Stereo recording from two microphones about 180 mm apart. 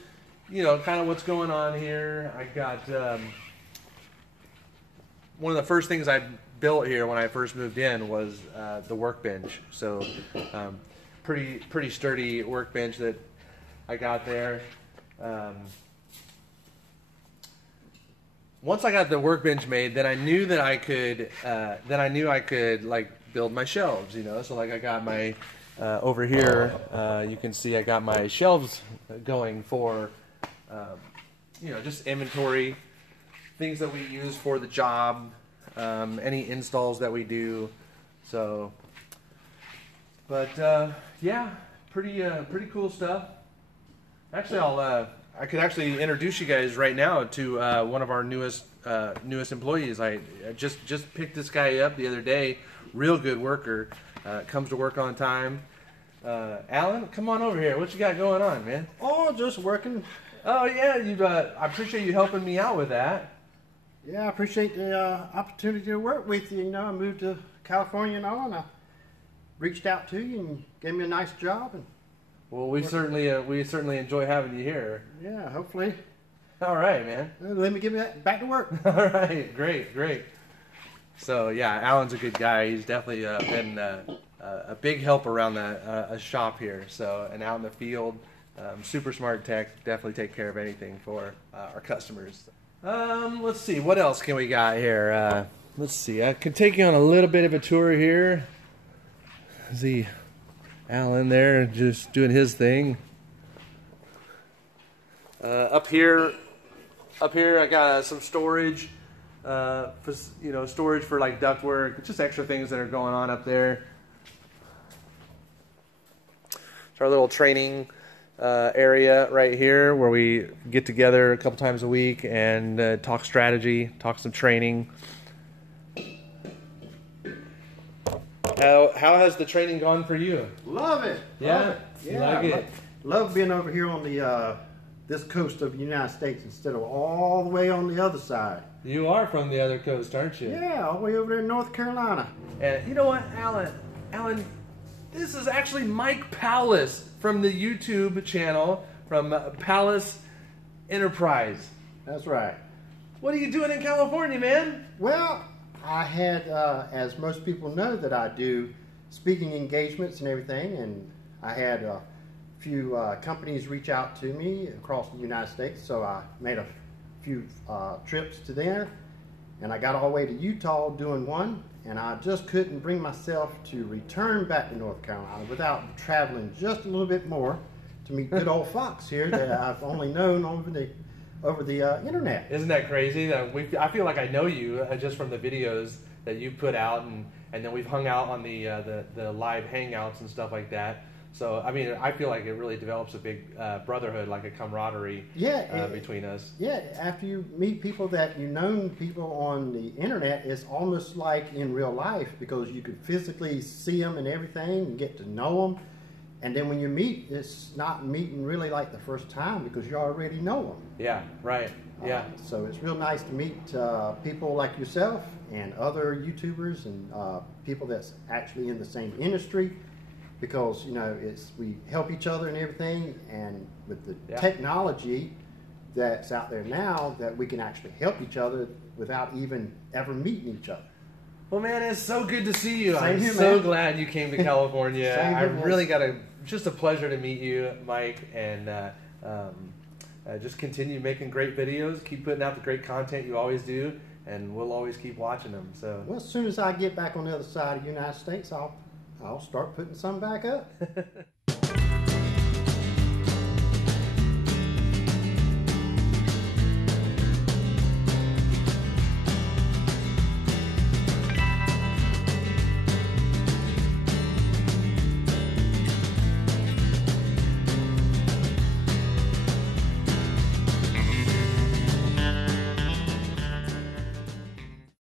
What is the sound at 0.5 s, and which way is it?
A man's voice, centre (ahead or behind).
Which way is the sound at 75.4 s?
15° left (ahead or behind).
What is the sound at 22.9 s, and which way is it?
Speech, 5° right (ahead or behind).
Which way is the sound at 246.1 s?
20° left (ahead or behind).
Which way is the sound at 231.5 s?
15° right (ahead or behind).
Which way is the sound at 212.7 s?
20° left (ahead or behind).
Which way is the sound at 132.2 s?
35° left (ahead or behind).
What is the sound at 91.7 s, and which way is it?
Speech, centre (ahead or behind).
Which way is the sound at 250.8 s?
15° right (ahead or behind).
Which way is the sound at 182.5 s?
10° right (ahead or behind).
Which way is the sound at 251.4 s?
Centre (ahead or behind).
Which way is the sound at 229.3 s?
20° left (ahead or behind).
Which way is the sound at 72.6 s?
10° right (ahead or behind).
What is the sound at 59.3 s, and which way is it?
A man's voice, 15° left (ahead or behind).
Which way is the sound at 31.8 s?
Centre (ahead or behind).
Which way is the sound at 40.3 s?
Centre (ahead or behind).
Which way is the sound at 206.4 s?
20° left (ahead or behind).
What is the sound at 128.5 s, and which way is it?
A man's voice, 55° left (ahead or behind).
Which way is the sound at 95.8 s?
35° right (ahead or behind).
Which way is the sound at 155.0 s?
20° left (ahead or behind).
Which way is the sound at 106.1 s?
20° left (ahead or behind).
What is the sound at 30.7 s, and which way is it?
Speech, 10° left (ahead or behind).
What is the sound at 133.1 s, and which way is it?
Speech, 15° left (ahead or behind).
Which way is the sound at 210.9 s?
10° right (ahead or behind).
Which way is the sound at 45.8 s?
Centre (ahead or behind).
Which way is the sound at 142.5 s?
5° right (ahead or behind).